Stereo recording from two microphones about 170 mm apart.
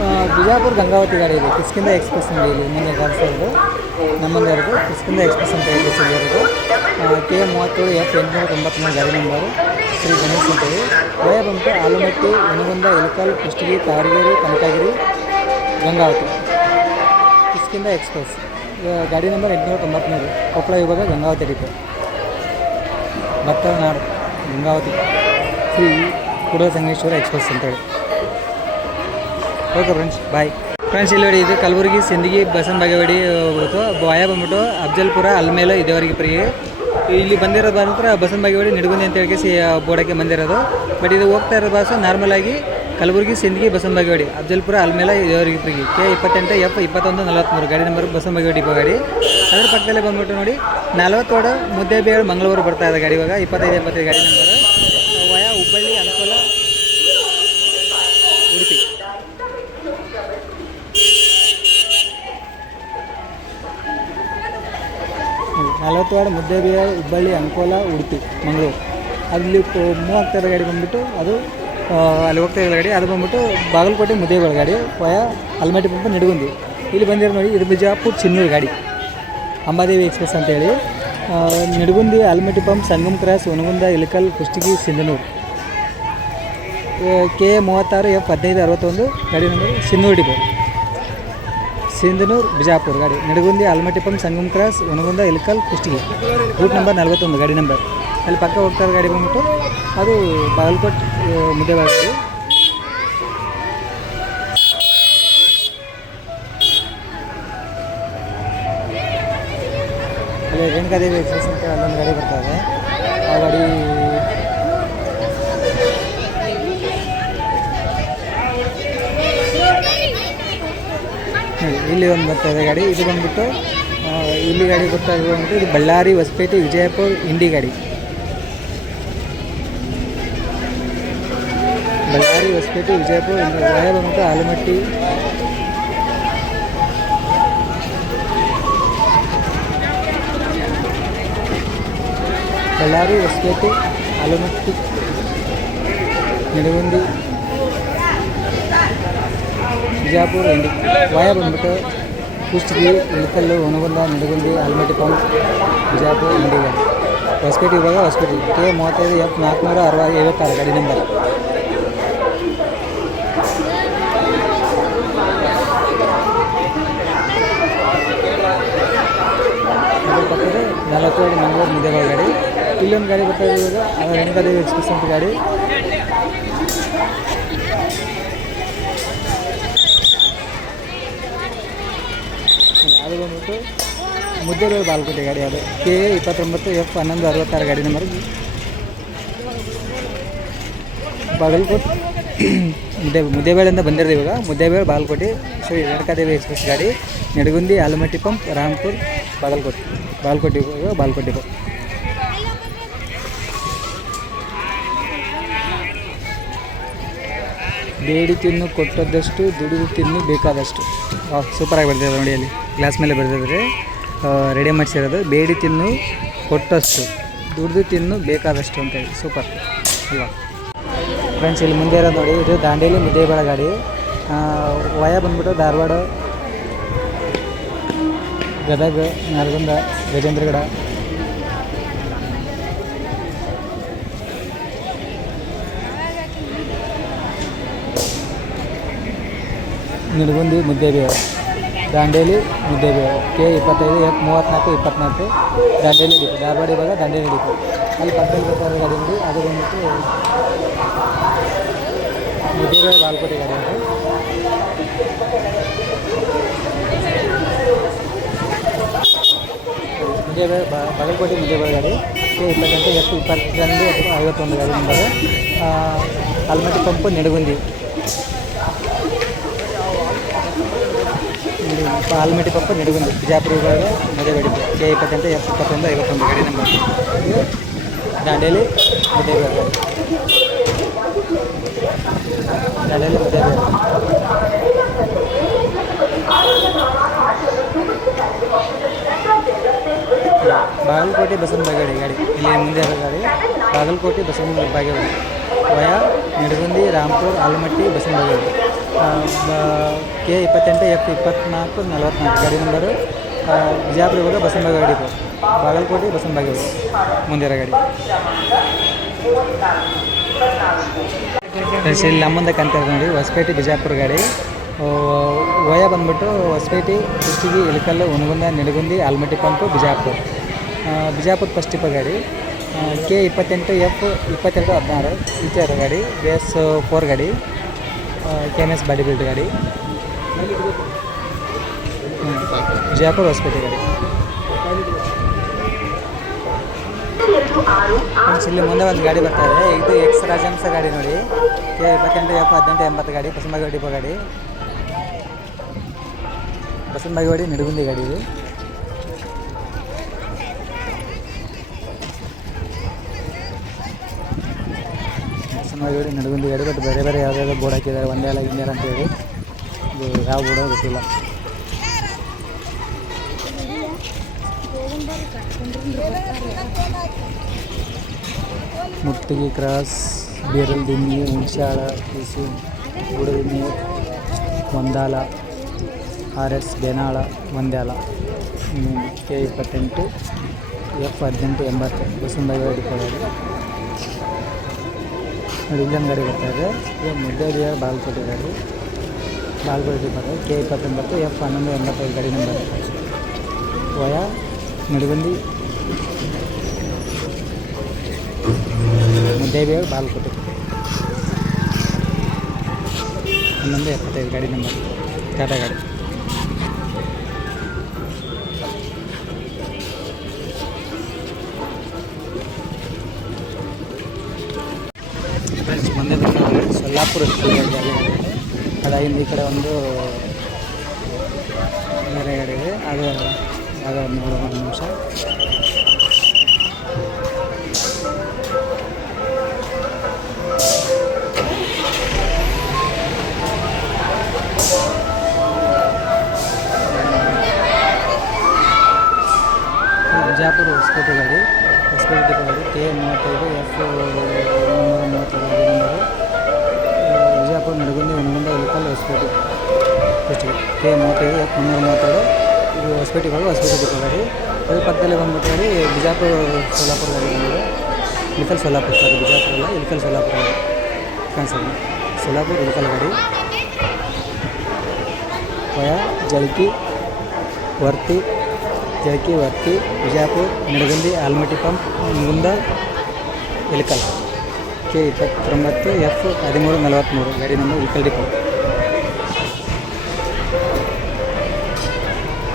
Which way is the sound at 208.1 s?
65° right (ahead or behind).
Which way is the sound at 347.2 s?
15° right (ahead or behind).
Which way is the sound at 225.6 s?
20° right (ahead or behind).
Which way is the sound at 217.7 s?
20° right (ahead or behind).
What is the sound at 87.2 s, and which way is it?
Speech, 35° right (ahead or behind).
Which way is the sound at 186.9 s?
20° right (ahead or behind).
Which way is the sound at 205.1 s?
70° right (ahead or behind).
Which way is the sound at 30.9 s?
25° right (ahead or behind).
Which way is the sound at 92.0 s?
25° right (ahead or behind).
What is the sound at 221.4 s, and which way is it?
Speech, 20° right (ahead or behind).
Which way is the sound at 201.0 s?
20° right (ahead or behind).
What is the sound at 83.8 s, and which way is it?
Speech, 25° right (ahead or behind).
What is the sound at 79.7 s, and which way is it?
Speech, 25° right (ahead or behind).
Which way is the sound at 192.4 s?
15° right (ahead or behind).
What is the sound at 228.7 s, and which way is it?
Speech, 25° right (ahead or behind).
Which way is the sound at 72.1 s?
20° right (ahead or behind).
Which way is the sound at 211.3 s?
10° right (ahead or behind).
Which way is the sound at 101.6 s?
45° right (ahead or behind).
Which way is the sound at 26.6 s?
25° right (ahead or behind).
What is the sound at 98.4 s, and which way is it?
Speech, 30° right (ahead or behind).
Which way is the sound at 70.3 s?
20° right (ahead or behind).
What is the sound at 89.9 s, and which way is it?
Speech, 30° right (ahead or behind).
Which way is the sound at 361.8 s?
40° left (ahead or behind).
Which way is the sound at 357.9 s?
20° right (ahead or behind).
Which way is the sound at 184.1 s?
70° right (ahead or behind).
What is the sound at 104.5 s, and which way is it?
Vehicle, 60° right (ahead or behind).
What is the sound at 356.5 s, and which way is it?
Speech, 20° right (ahead or behind).